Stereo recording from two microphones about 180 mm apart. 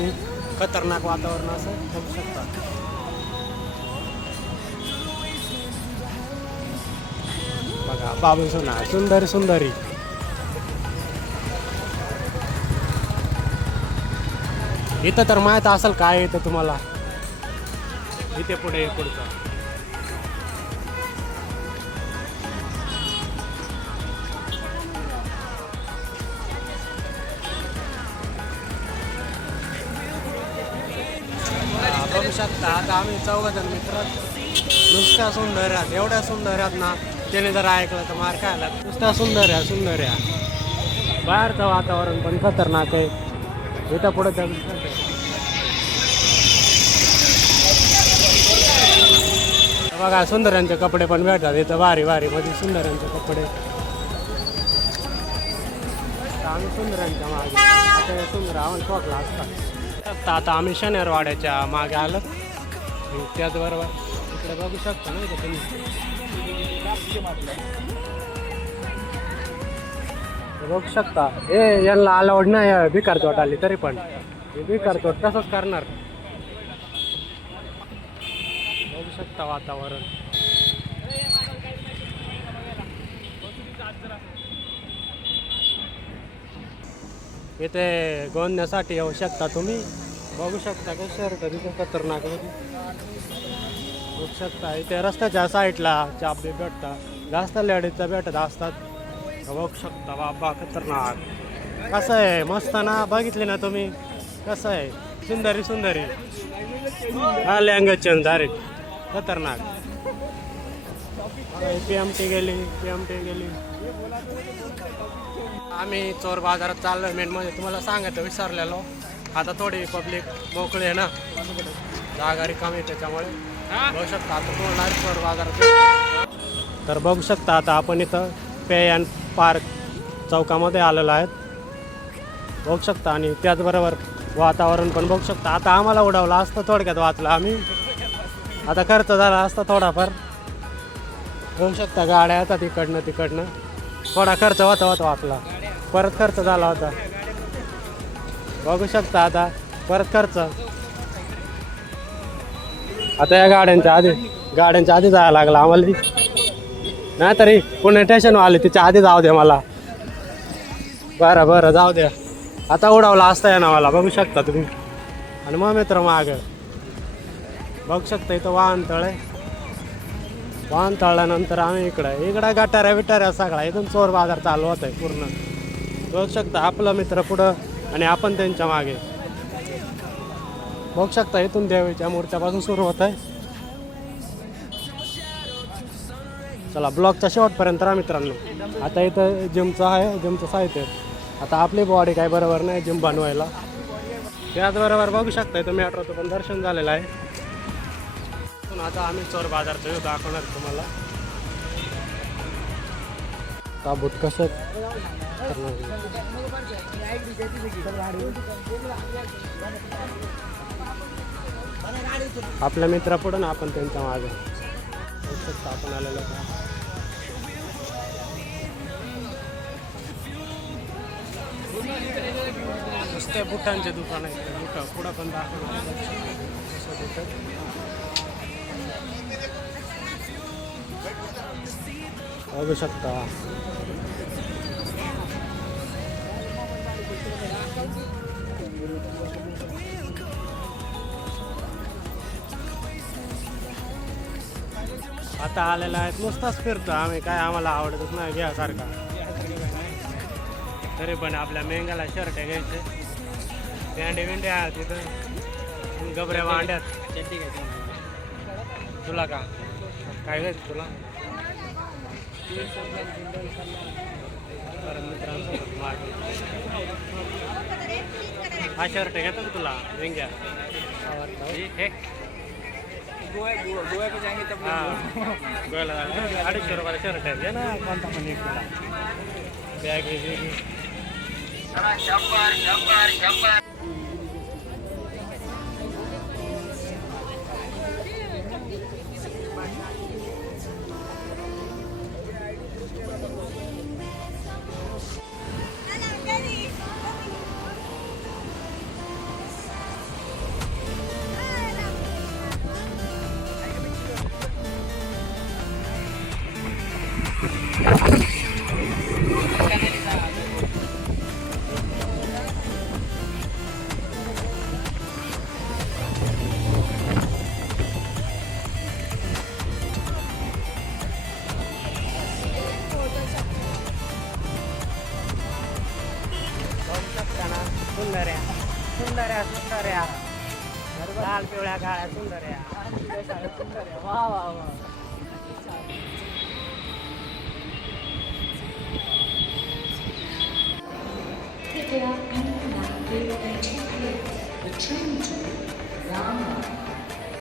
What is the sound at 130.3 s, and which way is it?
Speech, 20° left (ahead or behind).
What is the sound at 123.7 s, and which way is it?
Speech, 30° right (ahead or behind).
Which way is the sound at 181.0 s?
15° left (ahead or behind).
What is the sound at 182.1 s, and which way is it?
Speech, centre (ahead or behind).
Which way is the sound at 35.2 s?
10° left (ahead or behind).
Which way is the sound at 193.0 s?
15° left (ahead or behind).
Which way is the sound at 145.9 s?
10° right (ahead or behind).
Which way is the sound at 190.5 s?
5° right (ahead or behind).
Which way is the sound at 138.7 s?
15° left (ahead or behind).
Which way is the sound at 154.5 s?
25° left (ahead or behind).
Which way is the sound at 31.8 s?
15° right (ahead or behind).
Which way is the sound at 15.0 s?
25° left (ahead or behind).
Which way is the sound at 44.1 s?
15° right (ahead or behind).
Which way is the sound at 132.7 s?
15° left (ahead or behind).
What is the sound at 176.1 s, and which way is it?
A man's voice, centre (ahead or behind).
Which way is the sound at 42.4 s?
25° right (ahead or behind).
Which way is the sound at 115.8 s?
5° left (ahead or behind).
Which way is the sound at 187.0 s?
10° left (ahead or behind).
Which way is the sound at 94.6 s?
5° left (ahead or behind).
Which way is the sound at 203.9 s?
Centre (ahead or behind).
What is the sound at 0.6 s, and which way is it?
Speech, 25° left (ahead or behind).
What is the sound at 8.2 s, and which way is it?
Speech, 20° left (ahead or behind).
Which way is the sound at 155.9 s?
65° right (ahead or behind).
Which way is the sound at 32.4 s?
5° left (ahead or behind).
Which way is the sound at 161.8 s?
30° left (ahead or behind).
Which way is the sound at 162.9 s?
10° left (ahead or behind).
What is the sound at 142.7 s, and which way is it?
Speech, 15° left (ahead or behind).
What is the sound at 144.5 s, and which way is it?
Speech, 25° left (ahead or behind).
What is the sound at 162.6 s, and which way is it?
Speech, 20° left (ahead or behind).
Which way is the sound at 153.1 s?
Centre (ahead or behind).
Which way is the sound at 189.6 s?
5° left (ahead or behind).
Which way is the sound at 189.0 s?
10° right (ahead or behind).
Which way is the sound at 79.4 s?
10° right (ahead or behind).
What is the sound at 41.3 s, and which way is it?
Speech, 10° right (ahead or behind).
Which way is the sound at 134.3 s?
10° left (ahead or behind).